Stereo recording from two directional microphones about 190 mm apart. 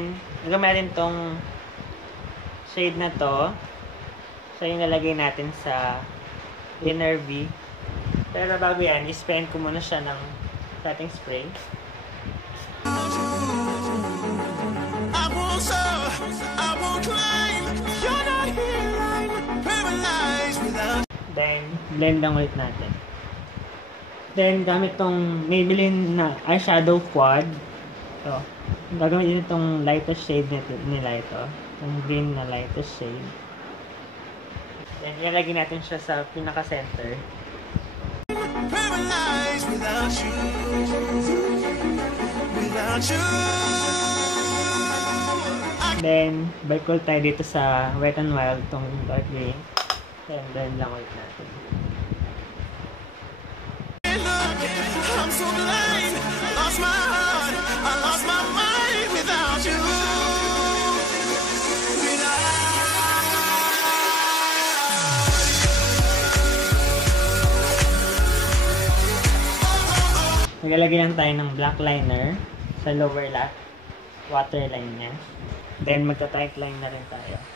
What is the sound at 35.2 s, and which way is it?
Speech, 30° left (ahead or behind).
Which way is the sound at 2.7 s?
25° left (ahead or behind).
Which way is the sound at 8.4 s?
25° left (ahead or behind).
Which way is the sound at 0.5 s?
25° left (ahead or behind).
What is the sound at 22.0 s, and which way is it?
Speech, 30° left (ahead or behind).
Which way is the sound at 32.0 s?
30° left (ahead or behind).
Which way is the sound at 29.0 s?
25° left (ahead or behind).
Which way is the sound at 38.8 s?
Centre (ahead or behind).